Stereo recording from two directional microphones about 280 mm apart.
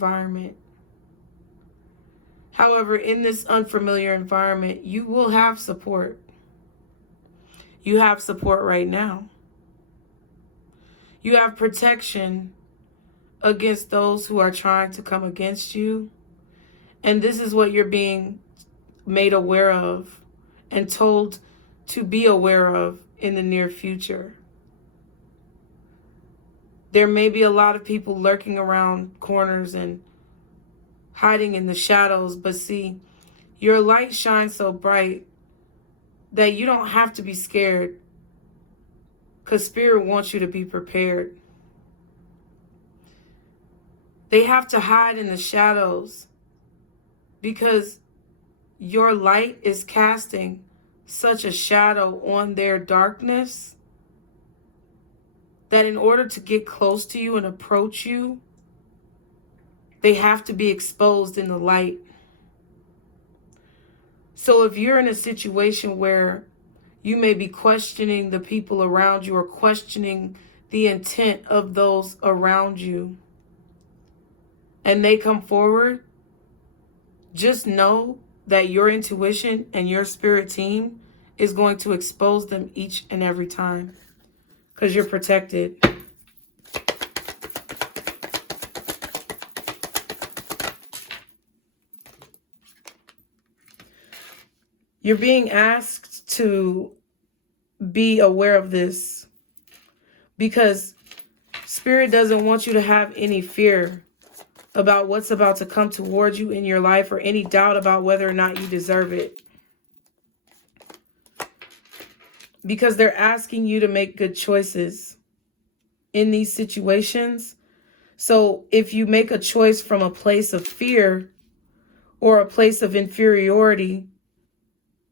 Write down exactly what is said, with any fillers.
environment. However, in this unfamiliar environment, you will have support. You have support right now. You have protection against those who are trying to come against you. And this is what you're being made aware of and told to be aware of in the near future. There may be a lot of people lurking around corners and hiding in the shadows, but see, your light shines so bright that you don't have to be scared, because Spirit wants you to be prepared. They have to hide in the shadows because your light is casting such a shadow on their darkness that in order to get close to you and approach you, they have to be exposed in the light. So if you're in a situation where you may be questioning the people around you or questioning the intent of those around you, and they come forward, just know that your intuition and your spirit team is going to expose them each and every time, because you're protected. You're being asked to be aware of this because Spirit doesn't want you to have any fear about what's about to come towards you in your life or any doubt about whether or not you deserve it. Because they're asking you to make good choices in these situations. So if you make a choice from a place of fear or a place of inferiority,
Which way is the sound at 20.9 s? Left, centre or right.
Left.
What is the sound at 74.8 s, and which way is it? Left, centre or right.
Speech, left.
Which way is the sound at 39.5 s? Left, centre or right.
Left.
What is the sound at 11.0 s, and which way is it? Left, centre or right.
Speech, left.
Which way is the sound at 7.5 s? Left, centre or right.
Left.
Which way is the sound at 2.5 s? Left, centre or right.
Left.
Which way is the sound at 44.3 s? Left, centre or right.
Left.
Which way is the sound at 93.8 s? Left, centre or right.
Left.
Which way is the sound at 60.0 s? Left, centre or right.
Left.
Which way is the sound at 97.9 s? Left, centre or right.
Left.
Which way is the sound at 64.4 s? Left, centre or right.
Left.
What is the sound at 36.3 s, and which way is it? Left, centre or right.
Speech, left.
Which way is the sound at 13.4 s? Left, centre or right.
Left.